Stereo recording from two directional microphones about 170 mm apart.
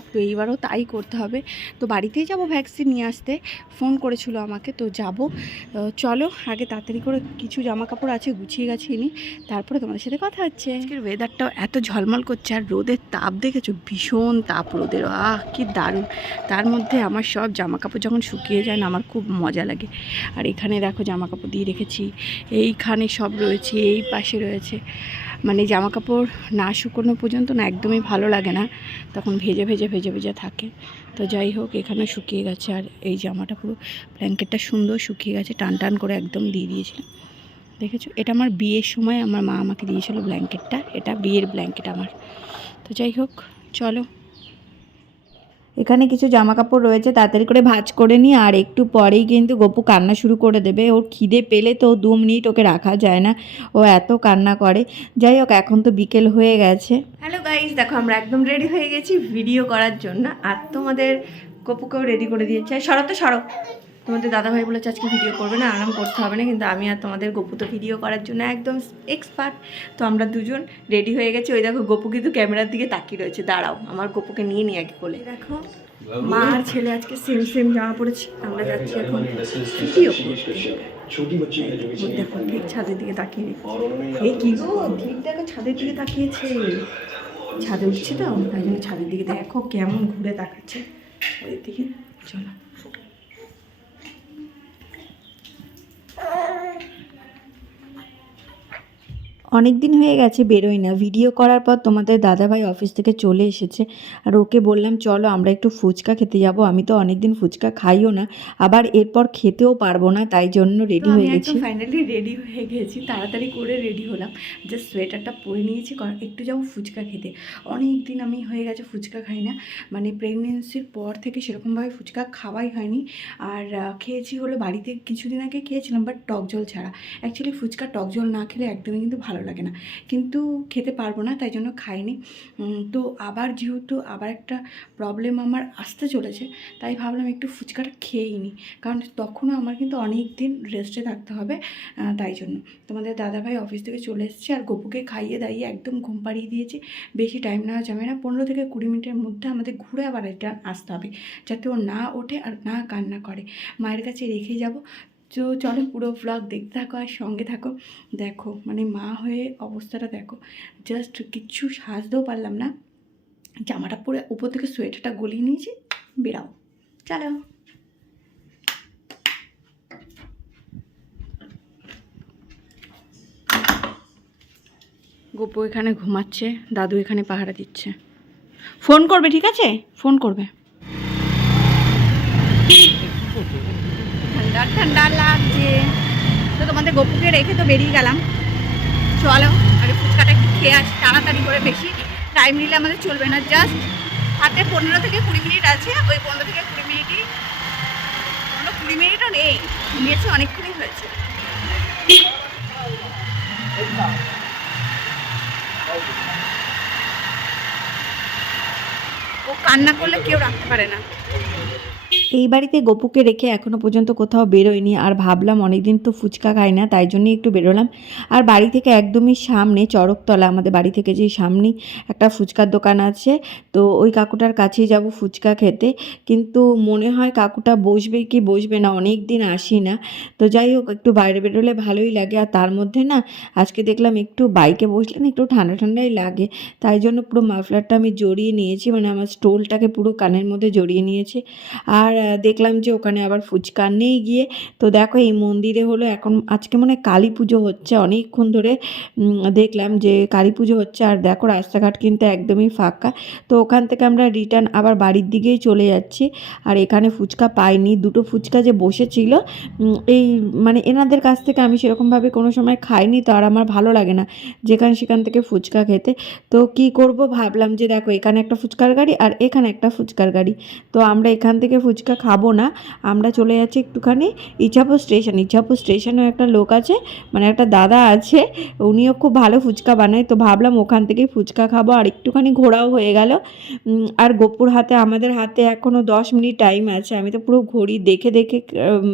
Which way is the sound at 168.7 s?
55° left (ahead or behind).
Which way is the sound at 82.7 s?
10° right (ahead or behind).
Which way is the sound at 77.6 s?
5° right (ahead or behind).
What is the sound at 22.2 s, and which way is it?
Speech, centre (ahead or behind).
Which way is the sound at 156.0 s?
10° right (ahead or behind).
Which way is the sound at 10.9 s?
5° left (ahead or behind).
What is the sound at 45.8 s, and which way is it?
A woman's voice, 35° right (ahead or behind).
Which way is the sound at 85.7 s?
5° right (ahead or behind).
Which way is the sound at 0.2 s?
5° right (ahead or behind).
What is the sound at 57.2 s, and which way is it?
A woman's voice, 5° right (ahead or behind).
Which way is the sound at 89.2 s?
10° right (ahead or behind).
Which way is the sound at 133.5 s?
10° right (ahead or behind).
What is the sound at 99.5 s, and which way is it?
A woman's voice, 40° right (ahead or behind).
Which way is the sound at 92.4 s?
5° right (ahead or behind).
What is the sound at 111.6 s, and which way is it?
A woman's voice, 10° right (ahead or behind).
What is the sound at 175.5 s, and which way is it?
A woman's voice, 10° left (ahead or behind).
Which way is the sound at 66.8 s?
5° right (ahead or behind).